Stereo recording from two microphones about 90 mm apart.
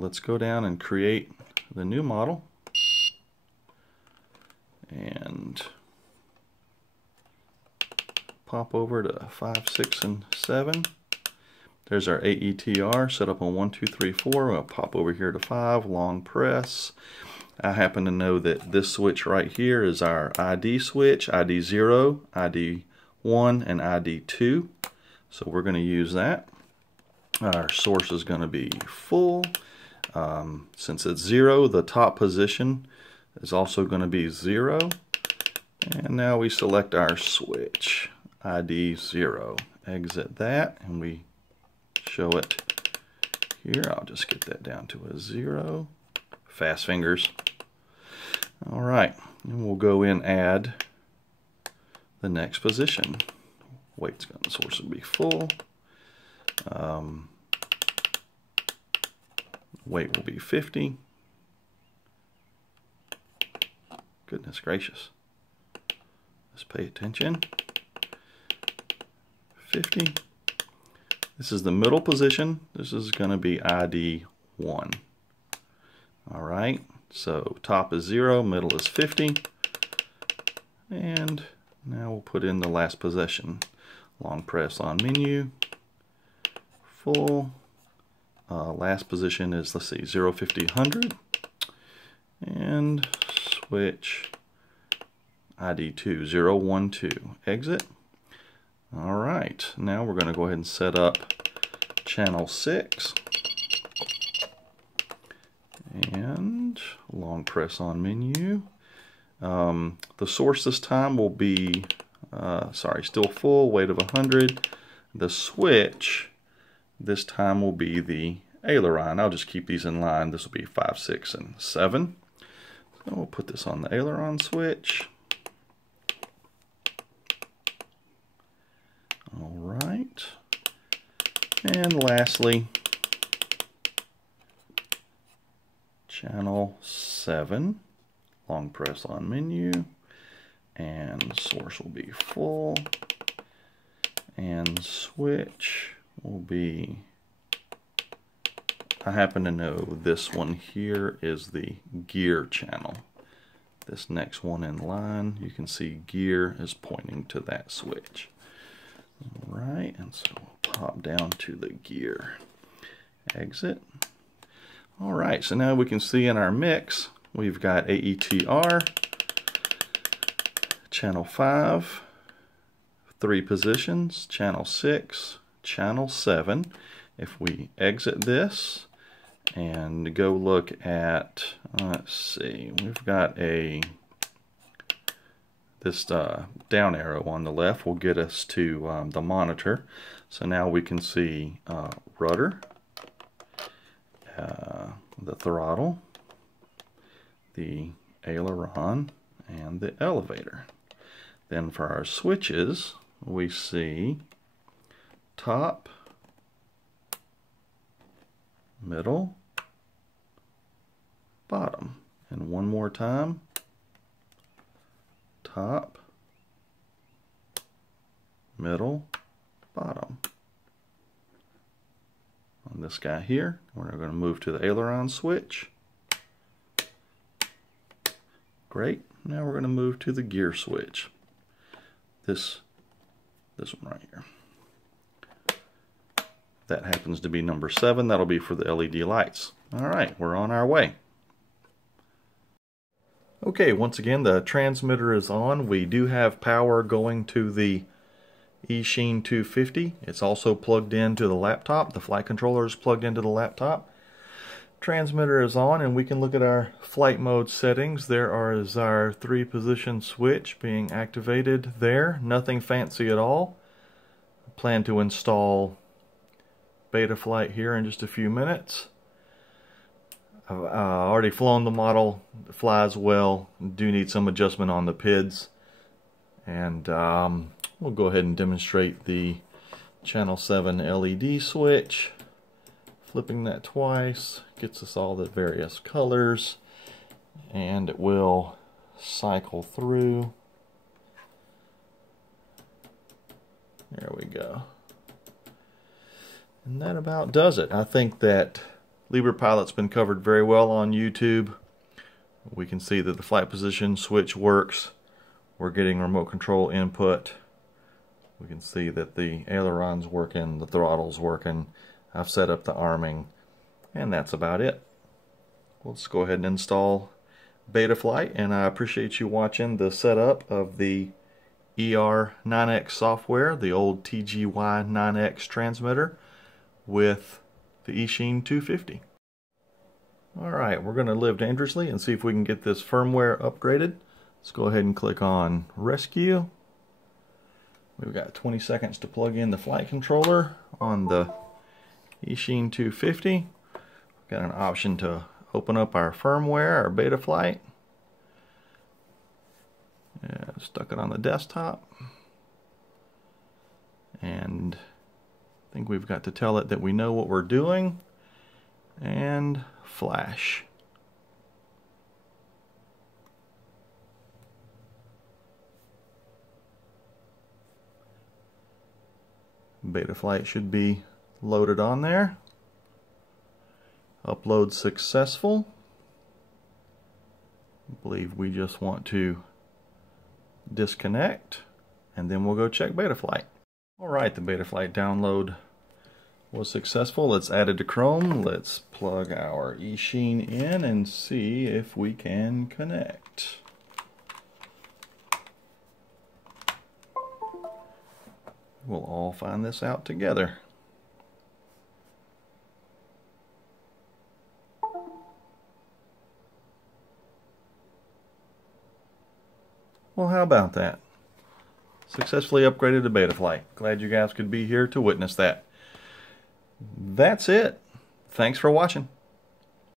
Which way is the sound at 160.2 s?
55° right (ahead or behind).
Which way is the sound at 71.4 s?
Centre (ahead or behind).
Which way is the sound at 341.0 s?
5° right (ahead or behind).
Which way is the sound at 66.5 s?
Centre (ahead or behind).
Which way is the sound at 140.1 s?
10° right (ahead or behind).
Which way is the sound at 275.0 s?
25° left (ahead or behind).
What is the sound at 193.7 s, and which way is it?
Speech, 10° right (ahead or behind).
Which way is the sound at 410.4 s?
35° right (ahead or behind).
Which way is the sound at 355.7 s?
5° left (ahead or behind).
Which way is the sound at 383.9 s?
Centre (ahead or behind).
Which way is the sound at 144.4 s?
5° right (ahead or behind).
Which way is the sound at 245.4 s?
5° left (ahead or behind).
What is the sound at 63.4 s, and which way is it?
Finger snapping, 60° right (ahead or behind).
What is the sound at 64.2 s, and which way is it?
Speech, centre (ahead or behind).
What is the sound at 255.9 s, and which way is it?
Speech, 45° left (ahead or behind).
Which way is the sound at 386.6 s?
90° left.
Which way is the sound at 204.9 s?
5° right (ahead or behind).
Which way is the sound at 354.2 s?
5° right (ahead or behind).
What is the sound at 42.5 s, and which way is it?
Computer keyboard, 50° right (ahead or behind).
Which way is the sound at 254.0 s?
25° left (ahead or behind).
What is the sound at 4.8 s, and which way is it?
Speech, centre (ahead or behind).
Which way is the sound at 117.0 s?
5° right (ahead or behind).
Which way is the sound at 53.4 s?
Centre (ahead or behind).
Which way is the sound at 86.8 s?
Centre (ahead or behind).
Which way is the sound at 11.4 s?
Centre (ahead or behind).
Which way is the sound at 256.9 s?
20° left (ahead or behind).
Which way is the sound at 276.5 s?
25° left (ahead or behind).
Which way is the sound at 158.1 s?
Centre (ahead or behind).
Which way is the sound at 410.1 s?
20° right (ahead or behind).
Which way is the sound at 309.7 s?
55° left (ahead or behind).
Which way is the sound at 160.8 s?
5° right (ahead or behind).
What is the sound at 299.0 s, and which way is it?
Speech, 5° left (ahead or behind).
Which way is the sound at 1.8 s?
Centre (ahead or behind).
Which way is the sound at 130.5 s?
75° right (ahead or behind).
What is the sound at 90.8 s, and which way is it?
Speech, 50° right (ahead or behind).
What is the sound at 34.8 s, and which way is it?
Typing, 45° right (ahead or behind).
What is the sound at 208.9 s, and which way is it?
Speech, 5° right (ahead or behind).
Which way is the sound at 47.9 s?
5° right (ahead or behind).